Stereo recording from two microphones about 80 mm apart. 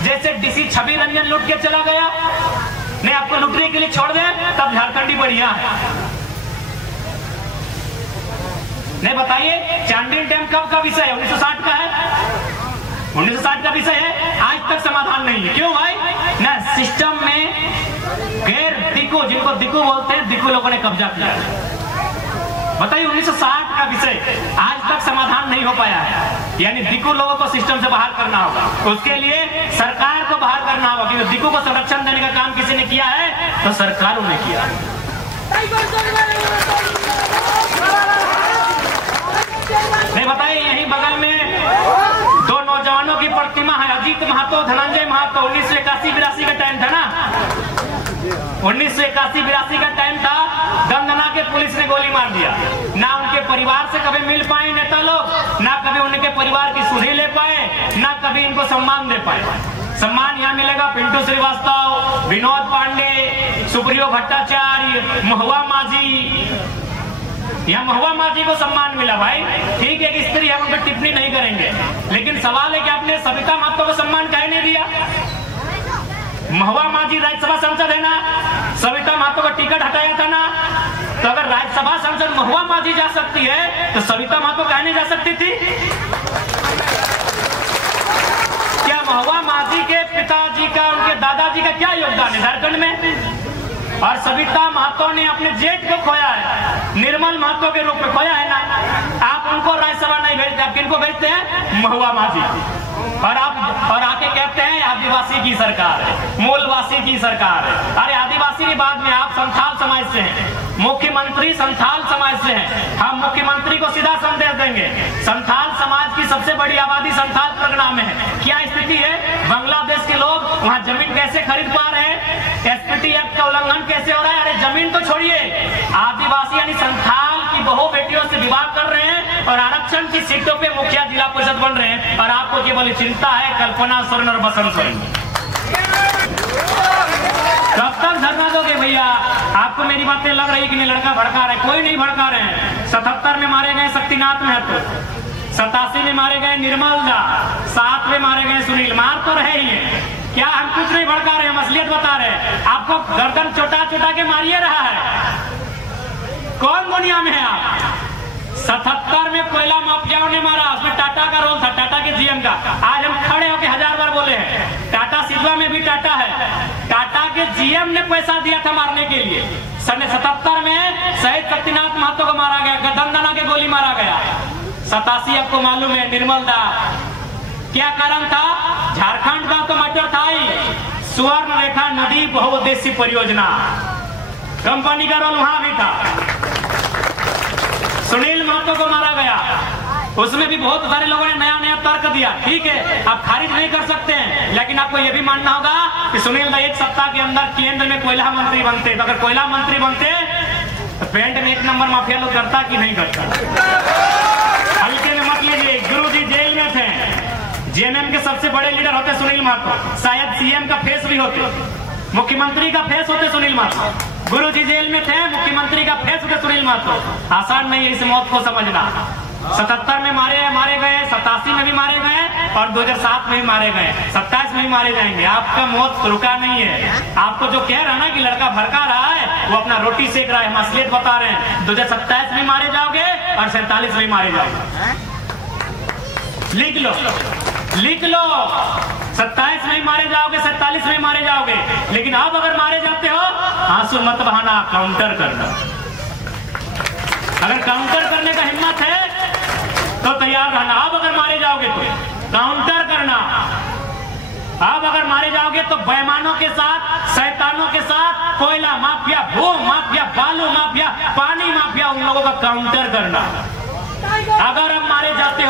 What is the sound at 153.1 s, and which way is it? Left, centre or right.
A man's voice, right.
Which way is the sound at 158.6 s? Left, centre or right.
Right.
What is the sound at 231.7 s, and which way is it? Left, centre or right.
A woman's voice, right.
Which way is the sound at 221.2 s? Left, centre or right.
Right.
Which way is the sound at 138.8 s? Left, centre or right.
Right.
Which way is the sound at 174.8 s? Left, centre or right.
Right.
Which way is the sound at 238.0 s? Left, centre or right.
Right.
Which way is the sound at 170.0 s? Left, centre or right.
Right.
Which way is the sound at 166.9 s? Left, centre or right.
Right.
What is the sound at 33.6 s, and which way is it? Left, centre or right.
A man's voice, right.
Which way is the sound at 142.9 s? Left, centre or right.
Right.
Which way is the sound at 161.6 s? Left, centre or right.
Right.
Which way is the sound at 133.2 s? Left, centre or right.
Right.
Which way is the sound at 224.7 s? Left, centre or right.
Right.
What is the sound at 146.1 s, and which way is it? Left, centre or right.
Speech, right.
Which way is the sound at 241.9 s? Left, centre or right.
Right.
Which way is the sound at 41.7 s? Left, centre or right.
Left.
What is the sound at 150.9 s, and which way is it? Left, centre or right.
A man's voice, right.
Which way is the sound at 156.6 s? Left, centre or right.
Right.